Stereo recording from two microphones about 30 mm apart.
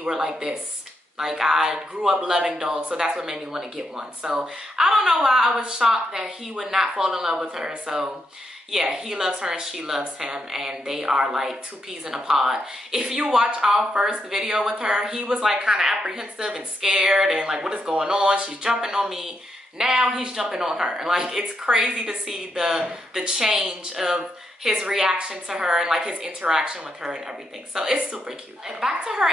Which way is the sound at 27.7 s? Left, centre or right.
Centre.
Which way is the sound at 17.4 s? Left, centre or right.
Right.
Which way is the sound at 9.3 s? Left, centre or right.
Right.